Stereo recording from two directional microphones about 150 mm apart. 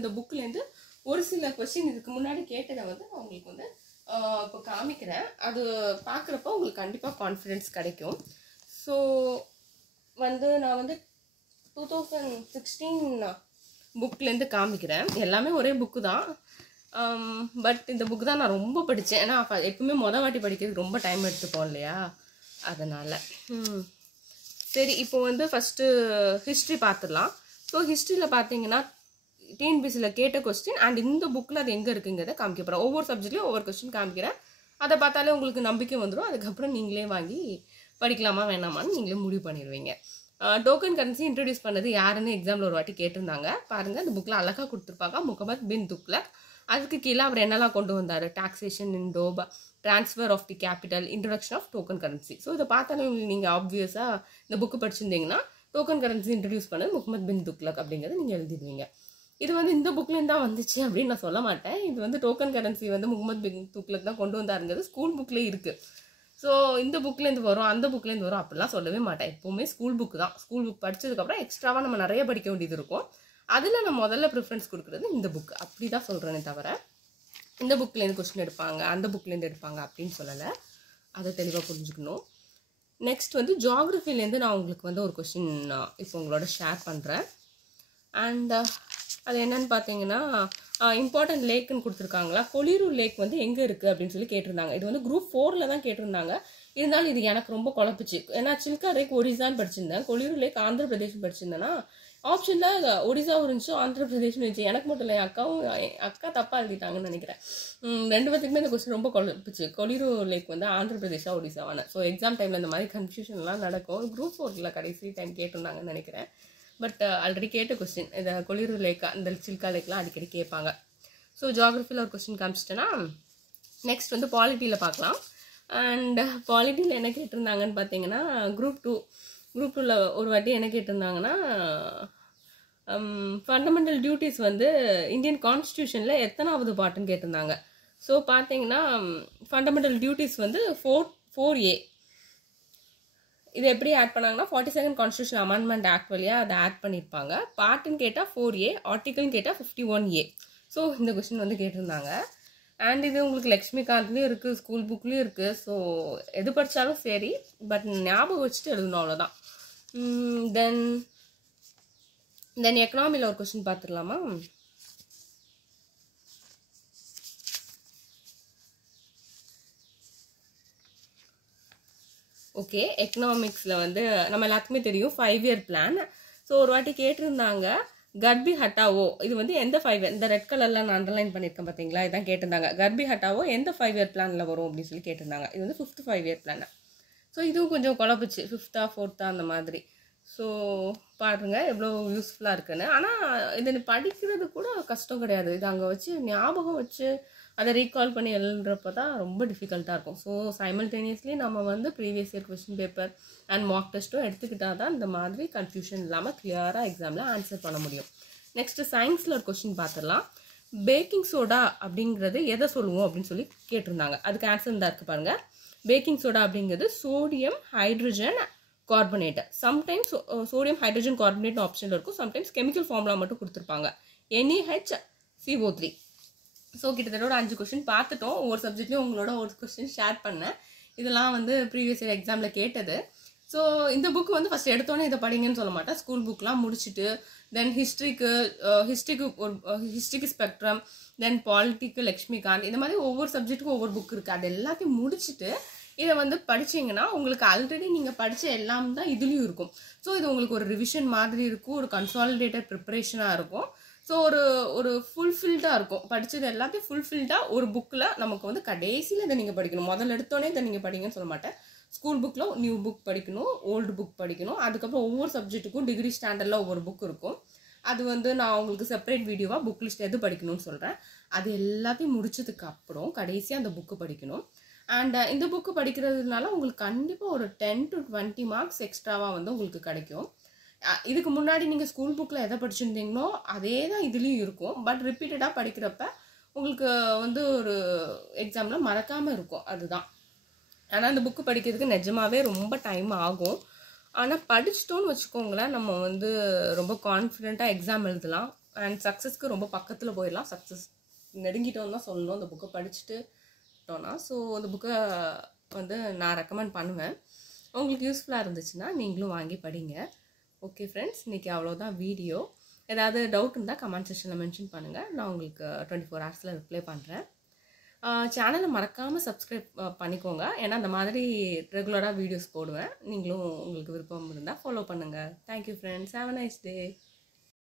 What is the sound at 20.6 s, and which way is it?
A woman's voice, 15° right (ahead or behind).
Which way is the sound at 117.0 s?
30° right (ahead or behind).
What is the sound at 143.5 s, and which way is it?
Speech, 40° right (ahead or behind).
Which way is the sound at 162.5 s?
30° right (ahead or behind).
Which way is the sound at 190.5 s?
10° right (ahead or behind).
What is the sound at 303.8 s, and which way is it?
Speech, 25° right (ahead or behind).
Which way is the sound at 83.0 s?
30° right (ahead or behind).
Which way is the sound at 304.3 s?
20° right (ahead or behind).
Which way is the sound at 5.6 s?
30° right (ahead or behind).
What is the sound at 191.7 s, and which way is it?
Speech, 20° right (ahead or behind).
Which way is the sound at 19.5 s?
35° right (ahead or behind).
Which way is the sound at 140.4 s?
45° right (ahead or behind).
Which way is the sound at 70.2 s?
15° right (ahead or behind).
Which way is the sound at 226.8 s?
20° right (ahead or behind).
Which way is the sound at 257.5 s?
15° right (ahead or behind).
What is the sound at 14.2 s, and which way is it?
A woman's voice, 10° right (ahead or behind).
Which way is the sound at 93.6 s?
40° right (ahead or behind).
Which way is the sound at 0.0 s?
20° right (ahead or behind).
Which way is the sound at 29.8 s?
20° right (ahead or behind).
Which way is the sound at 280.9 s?
25° right (ahead or behind).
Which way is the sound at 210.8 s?
20° right (ahead or behind).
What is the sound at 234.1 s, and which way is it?
Speech, 25° right (ahead or behind).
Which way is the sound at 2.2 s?
55° right (ahead or behind).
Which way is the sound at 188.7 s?
30° right (ahead or behind).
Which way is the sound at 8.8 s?
30° right (ahead or behind).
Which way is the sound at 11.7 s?
60° right (ahead or behind).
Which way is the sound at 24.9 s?
5° right (ahead or behind).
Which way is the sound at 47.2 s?
25° right (ahead or behind).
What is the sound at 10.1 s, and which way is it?
Speech, 55° right (ahead or behind).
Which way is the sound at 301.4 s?
30° right (ahead or behind).